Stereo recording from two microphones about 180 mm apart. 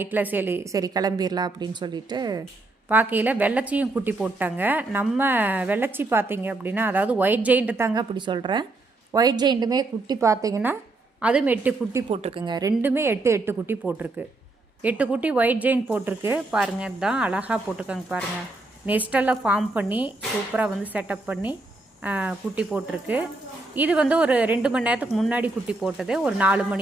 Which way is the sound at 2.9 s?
10° right (ahead or behind).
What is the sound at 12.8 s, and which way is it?
A woman's voice, 10° right (ahead or behind).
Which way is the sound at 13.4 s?
10° right (ahead or behind).